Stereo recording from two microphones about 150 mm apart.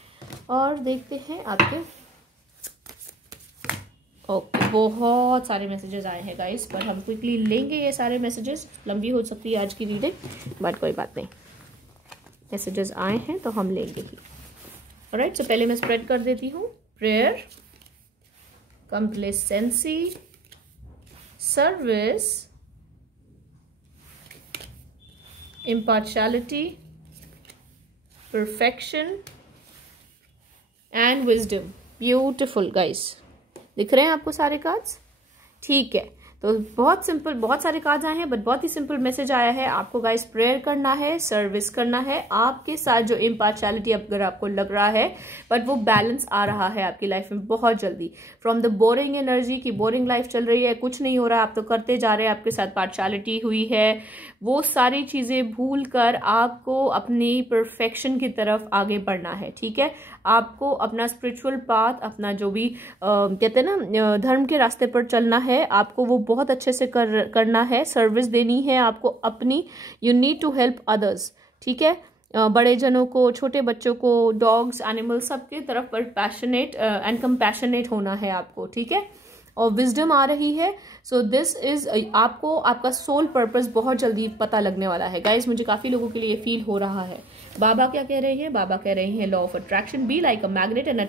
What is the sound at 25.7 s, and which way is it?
A woman's voice, 90° right.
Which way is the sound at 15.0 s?
55° right (ahead or behind).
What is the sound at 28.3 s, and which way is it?
A woman's voice, 90° right.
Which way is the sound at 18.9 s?
90° right.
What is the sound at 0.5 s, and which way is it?
Speech, 30° right (ahead or behind).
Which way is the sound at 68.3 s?
20° right (ahead or behind).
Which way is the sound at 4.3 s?
30° right (ahead or behind).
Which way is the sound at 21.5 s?
90° right.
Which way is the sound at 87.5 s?
55° right (ahead or behind).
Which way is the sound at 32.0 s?
25° right (ahead or behind).